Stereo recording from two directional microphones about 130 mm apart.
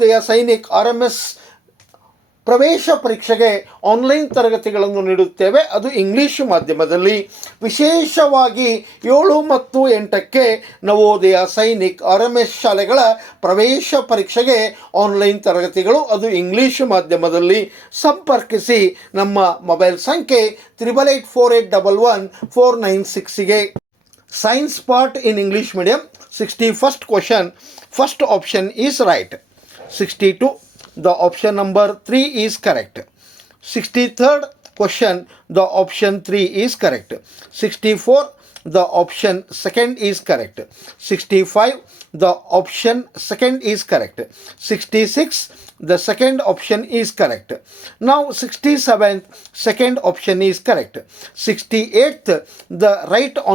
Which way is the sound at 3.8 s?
5° right (ahead or behind).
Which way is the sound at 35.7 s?
10° right (ahead or behind).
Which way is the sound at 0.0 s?
15° right (ahead or behind).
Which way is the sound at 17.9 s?
15° right (ahead or behind).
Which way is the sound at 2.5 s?
25° right (ahead or behind).